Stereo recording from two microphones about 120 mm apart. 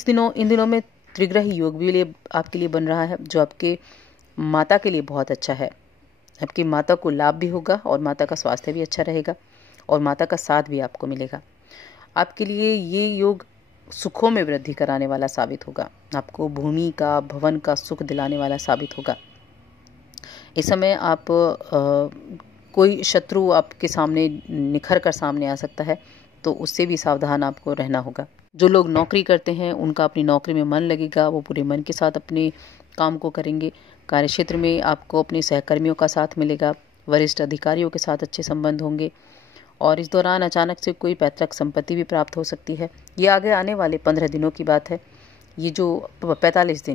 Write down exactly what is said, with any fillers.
दिनों इन दिनों में त्रिग्रही योग भी लिए आपके लिए बन रहा है, जो आपके माता के लिए बहुत अच्छा है। आपकी माता को लाभ भी होगा और माता का स्वास्थ्य भी अच्छा रहेगा और माता का साथ भी आपको मिलेगा। आपके लिए ये योग सुखों में वृद्धि कराने वाला साबित होगा, आपको भूमि का, भवन का सुख दिलाने वाला साबित होगा। इस समय आप आ, कोई शत्रु आपके सामने निखर कर सामने आ सकता है, तो उससे भी सावधान आपको रहना होगा। जो लोग नौकरी करते हैं उनका अपनी नौकरी में मन लगेगा, वो पूरे मन के साथ अपने काम को करेंगे। कार्यक्षेत्र में आपको अपने सहकर्मियों का साथ मिलेगा, वरिष्ठ अधिकारियों के साथ अच्छे संबंध होंगे और इस दौरान अचानक से कोई पैतृक संपत्ति भी प्राप्त हो सकती है। ये आगे आने वाले पंद्रह दिनों की बात है। ये जो पैंतालीस दिन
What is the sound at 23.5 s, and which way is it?
Speech, 30° left (ahead or behind).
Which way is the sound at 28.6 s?
50° left (ahead or behind).